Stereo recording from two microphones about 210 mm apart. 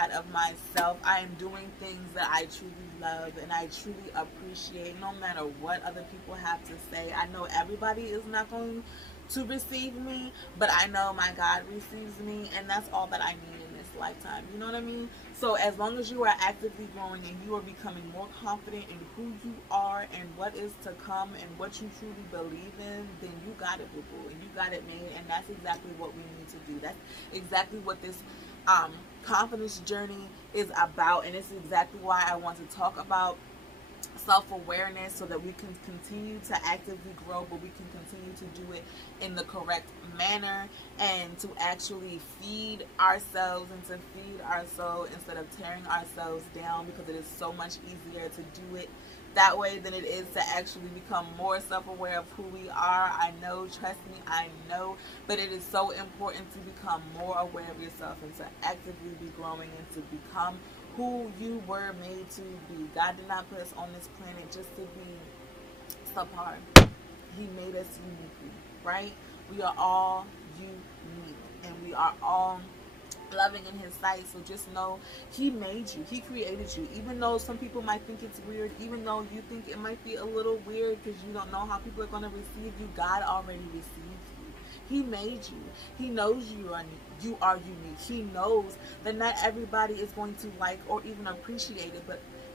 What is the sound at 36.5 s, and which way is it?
A woman's voice, 15° left (ahead or behind).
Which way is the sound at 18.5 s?
20° left (ahead or behind).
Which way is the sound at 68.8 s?
15° left (ahead or behind).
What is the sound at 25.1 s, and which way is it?
A woman's voice, 15° left (ahead or behind).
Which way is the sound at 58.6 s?
15° left (ahead or behind).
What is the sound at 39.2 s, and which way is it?
A woman's voice, 15° left (ahead or behind).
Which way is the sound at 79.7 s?
15° left (ahead or behind).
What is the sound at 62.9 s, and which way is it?
Speech, 15° left (ahead or behind).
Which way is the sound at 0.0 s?
15° left (ahead or behind).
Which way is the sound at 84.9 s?
15° left (ahead or behind).